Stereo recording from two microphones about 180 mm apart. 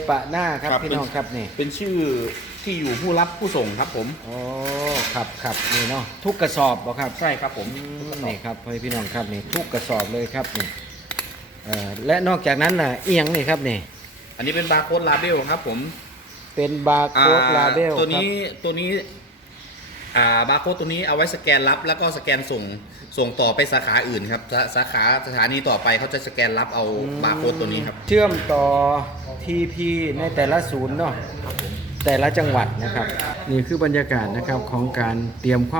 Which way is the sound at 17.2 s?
65° left (ahead or behind).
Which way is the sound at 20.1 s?
65° left (ahead or behind).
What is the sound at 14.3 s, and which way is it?
A man's voice, 60° left (ahead or behind).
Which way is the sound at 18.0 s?
70° left (ahead or behind).